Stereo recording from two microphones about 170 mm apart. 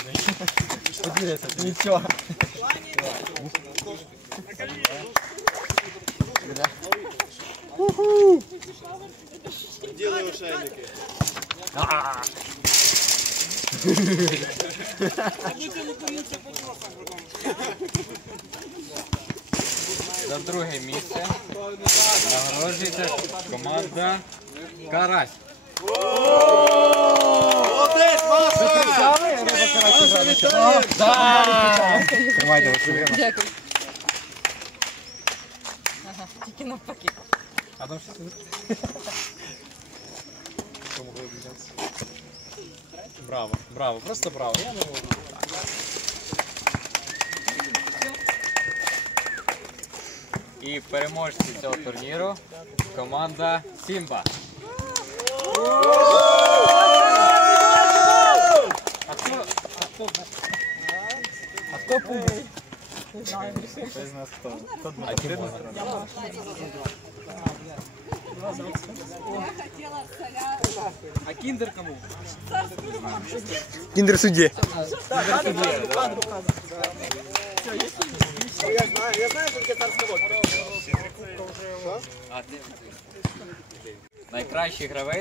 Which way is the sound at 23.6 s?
45° left (ahead or behind).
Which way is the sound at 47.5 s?
35° right (ahead or behind).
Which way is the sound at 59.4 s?
30° right (ahead or behind).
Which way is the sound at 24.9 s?
80° left.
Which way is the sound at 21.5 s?
35° left (ahead or behind).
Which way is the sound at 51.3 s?
25° left (ahead or behind).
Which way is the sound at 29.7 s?
70° right (ahead or behind).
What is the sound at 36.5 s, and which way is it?
Speech, 5° right (ahead or behind).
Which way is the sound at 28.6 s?
50° right (ahead or behind).